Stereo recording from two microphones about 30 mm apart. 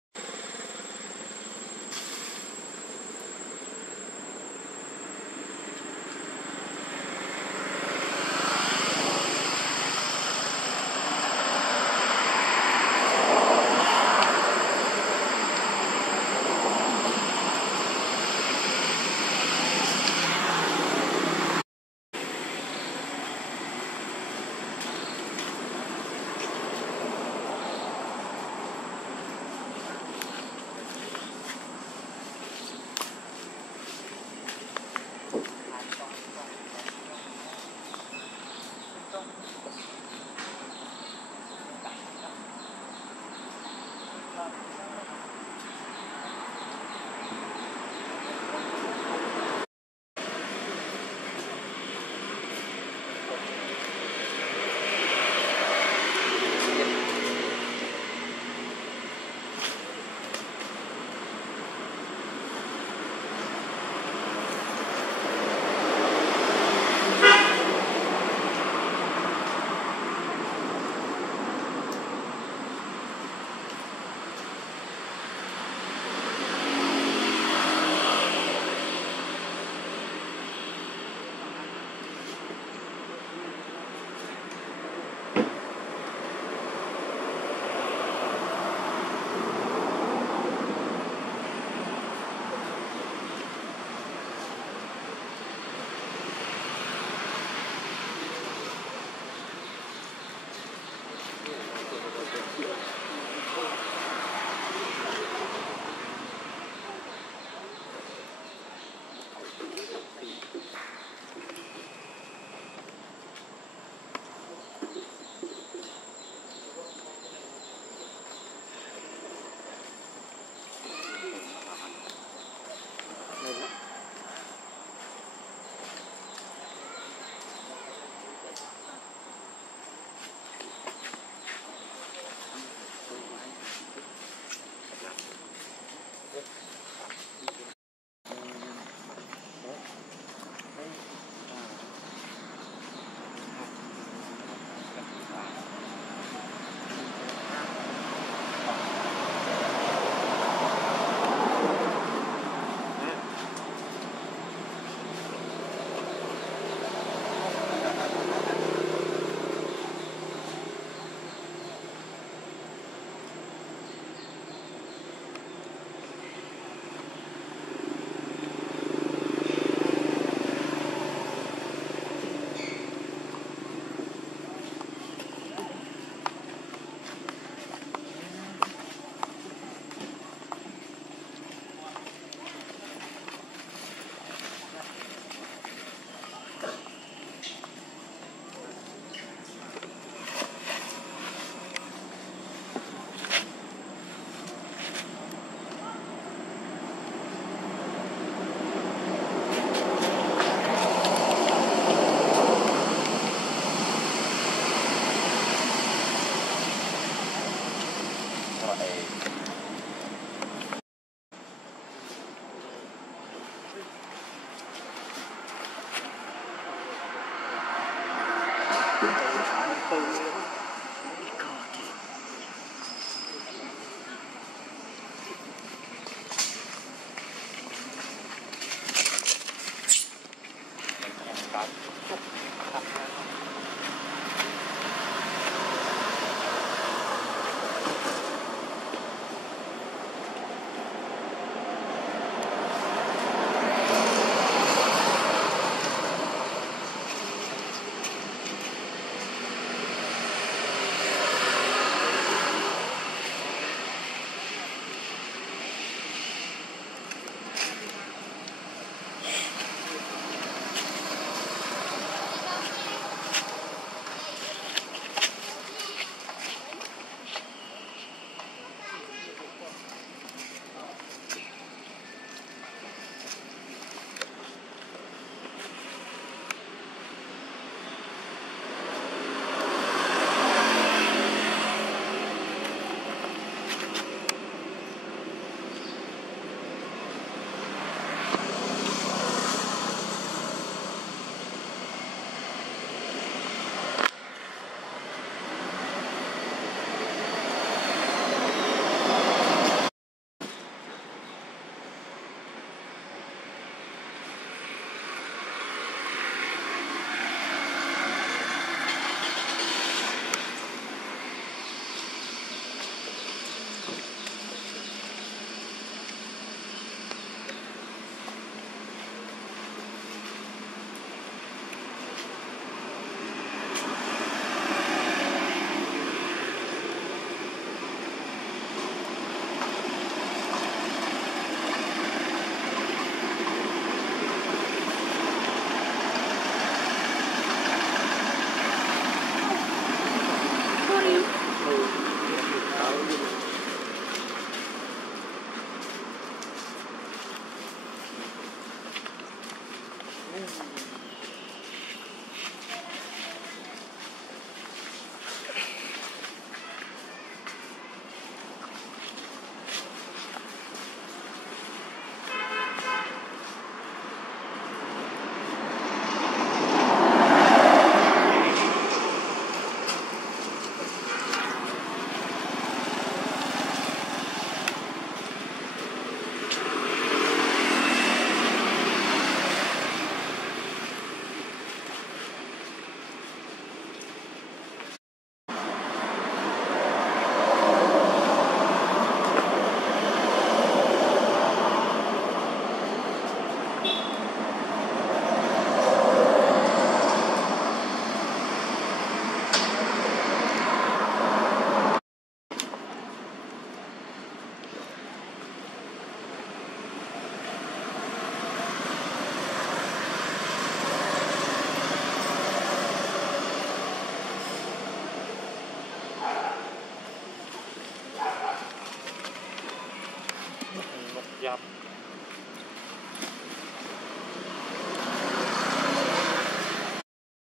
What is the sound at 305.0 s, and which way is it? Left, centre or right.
Vehicle, right.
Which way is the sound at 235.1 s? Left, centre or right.
Right.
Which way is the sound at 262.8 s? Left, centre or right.
Centre.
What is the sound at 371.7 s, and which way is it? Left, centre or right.
Vehicle, left.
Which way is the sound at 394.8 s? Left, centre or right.
Right.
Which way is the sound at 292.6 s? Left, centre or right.
Left.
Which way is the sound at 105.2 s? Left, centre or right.
Centre.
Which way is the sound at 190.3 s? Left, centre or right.
Left.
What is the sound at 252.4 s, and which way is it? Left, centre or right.
Vehicle, centre.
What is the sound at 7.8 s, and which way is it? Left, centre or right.
Vehicle, right.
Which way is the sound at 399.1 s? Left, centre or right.
Left.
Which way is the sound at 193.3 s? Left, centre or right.
Right.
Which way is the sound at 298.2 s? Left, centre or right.
Right.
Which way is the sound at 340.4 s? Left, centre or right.
Right.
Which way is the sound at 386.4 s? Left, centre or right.
Right.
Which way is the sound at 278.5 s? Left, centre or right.
Centre.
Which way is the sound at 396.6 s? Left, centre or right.
Left.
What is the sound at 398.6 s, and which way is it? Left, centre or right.
Waves, left.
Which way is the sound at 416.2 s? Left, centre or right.
Left.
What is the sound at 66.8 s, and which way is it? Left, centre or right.
Car, left.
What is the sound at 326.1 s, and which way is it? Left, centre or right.
Vehicle, right.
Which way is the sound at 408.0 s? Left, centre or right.
Left.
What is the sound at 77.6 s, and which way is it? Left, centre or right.
Vehicle, left.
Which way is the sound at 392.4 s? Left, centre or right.
Left.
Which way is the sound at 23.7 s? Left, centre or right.
Left.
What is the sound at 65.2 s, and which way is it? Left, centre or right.
Train, left.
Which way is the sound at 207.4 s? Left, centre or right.
Left.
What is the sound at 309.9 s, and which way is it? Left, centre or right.
Vehicle, left.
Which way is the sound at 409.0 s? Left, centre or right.
Centre.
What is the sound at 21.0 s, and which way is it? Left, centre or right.
Vehicle, right.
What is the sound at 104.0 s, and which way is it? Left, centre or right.
Vehicle, left.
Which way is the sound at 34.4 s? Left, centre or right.
Left.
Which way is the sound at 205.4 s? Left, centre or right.
Left.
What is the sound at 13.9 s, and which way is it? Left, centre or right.
Vehicle, right.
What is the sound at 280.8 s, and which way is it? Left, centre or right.
Vehicle, right.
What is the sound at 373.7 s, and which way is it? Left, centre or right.
Lawn mower, right.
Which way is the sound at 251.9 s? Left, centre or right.
Centre.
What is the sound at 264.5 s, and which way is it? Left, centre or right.
Vehicle, right.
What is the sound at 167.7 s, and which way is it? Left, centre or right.
Vehicle, centre.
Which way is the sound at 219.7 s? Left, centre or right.
Centre.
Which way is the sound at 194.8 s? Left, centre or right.
Right.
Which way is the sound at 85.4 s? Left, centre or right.
Right.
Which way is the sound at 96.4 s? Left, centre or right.
Left.